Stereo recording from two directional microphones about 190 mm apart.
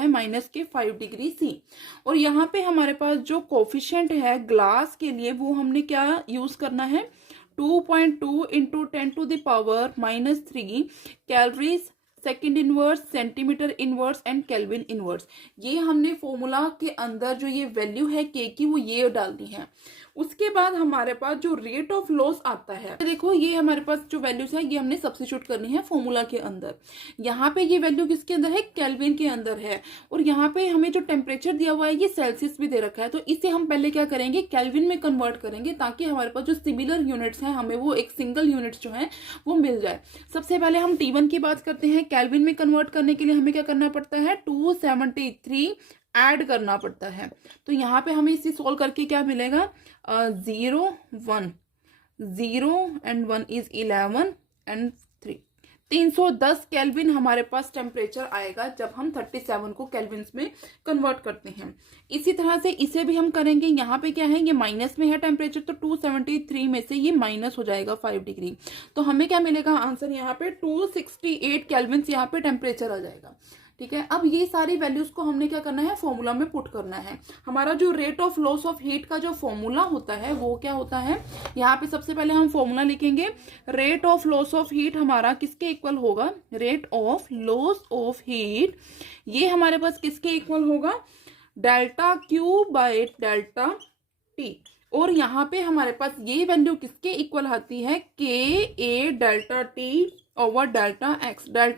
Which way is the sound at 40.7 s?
30° right (ahead or behind).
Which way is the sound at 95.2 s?
30° right (ahead or behind).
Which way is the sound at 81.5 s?
25° right (ahead or behind).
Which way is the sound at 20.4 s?
30° right (ahead or behind).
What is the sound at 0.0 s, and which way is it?
A woman's voice, 40° right (ahead or behind).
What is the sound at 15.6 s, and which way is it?
A woman's voice, 25° right (ahead or behind).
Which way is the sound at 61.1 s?
25° right (ahead or behind).